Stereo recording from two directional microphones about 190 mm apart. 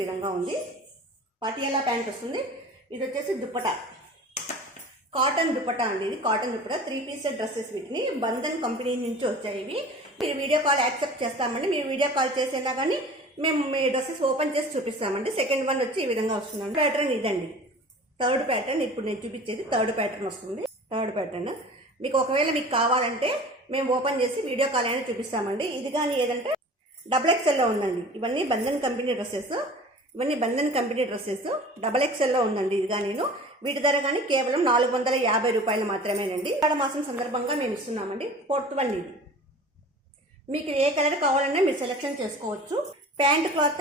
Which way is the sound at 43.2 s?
25° right (ahead or behind).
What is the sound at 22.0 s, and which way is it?
A woman's voice, 25° right (ahead or behind).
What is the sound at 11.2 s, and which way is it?
A woman's voice, 30° right (ahead or behind).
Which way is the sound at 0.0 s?
25° right (ahead or behind).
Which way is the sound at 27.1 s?
25° right (ahead or behind).